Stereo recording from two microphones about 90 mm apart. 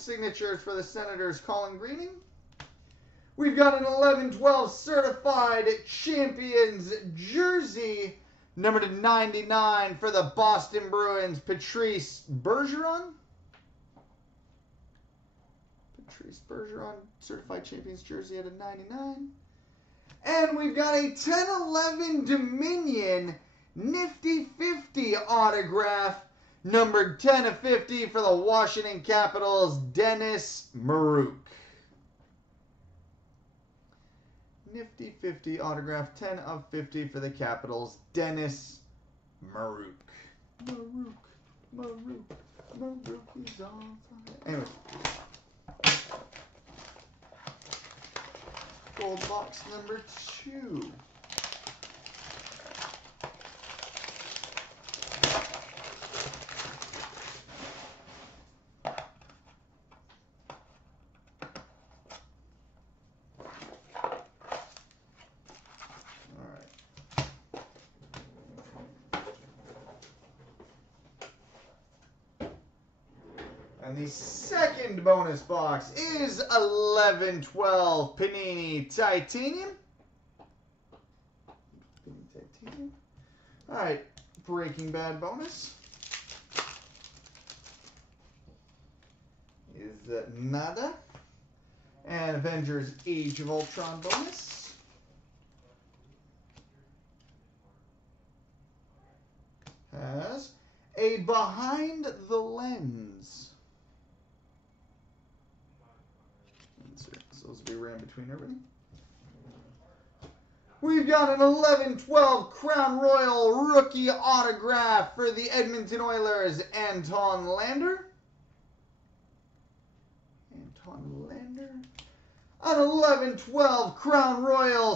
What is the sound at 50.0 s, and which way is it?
Speech, 35° left (ahead or behind).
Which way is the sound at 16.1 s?
40° left (ahead or behind).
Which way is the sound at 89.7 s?
30° left (ahead or behind).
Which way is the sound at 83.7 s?
35° left (ahead or behind).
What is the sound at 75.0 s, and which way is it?
Speech, 35° left (ahead or behind).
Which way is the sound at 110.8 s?
35° left (ahead or behind).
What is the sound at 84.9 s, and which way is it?
A man's voice, 35° left (ahead or behind).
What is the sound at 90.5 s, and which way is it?
A man's voice, 40° left (ahead or behind).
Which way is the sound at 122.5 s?
30° left (ahead or behind).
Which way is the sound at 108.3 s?
35° left (ahead or behind).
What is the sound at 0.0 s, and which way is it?
Speech, 40° left (ahead or behind).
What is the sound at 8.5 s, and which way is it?
A man's voice, 50° left (ahead or behind).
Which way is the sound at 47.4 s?
15° left (ahead or behind).